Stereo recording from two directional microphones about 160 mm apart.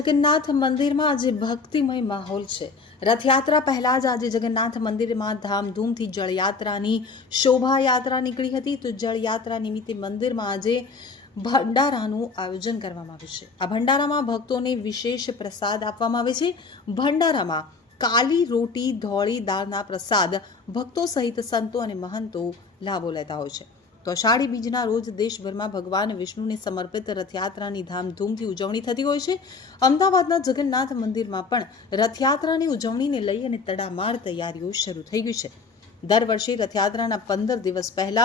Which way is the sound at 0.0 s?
30° left (ahead or behind).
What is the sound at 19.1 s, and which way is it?
A woman's voice, 25° left (ahead or behind).